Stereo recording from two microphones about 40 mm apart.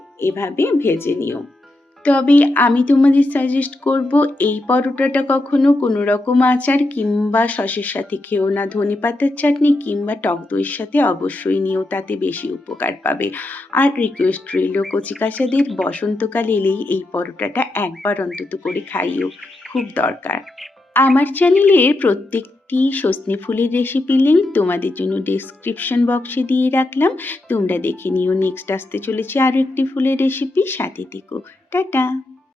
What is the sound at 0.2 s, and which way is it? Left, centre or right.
Speech, left.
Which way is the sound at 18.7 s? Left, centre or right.
Left.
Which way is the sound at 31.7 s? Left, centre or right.
Left.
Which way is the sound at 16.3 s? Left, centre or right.
Left.